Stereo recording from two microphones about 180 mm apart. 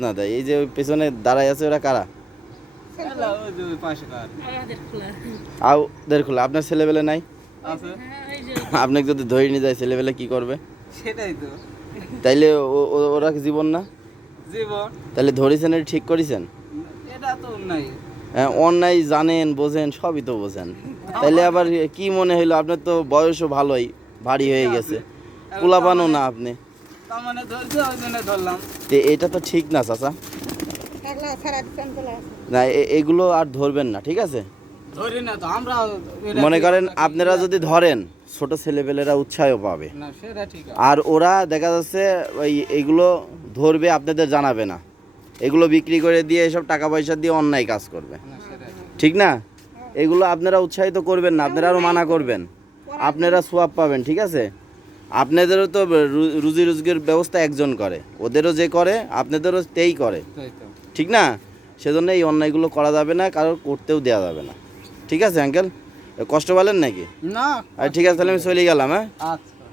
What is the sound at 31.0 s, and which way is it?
Speech, 55° right (ahead or behind).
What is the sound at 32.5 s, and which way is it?
A man's voice, centre (ahead or behind).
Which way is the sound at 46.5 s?
Centre (ahead or behind).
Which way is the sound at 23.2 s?
5° right (ahead or behind).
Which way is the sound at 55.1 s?
5° left (ahead or behind).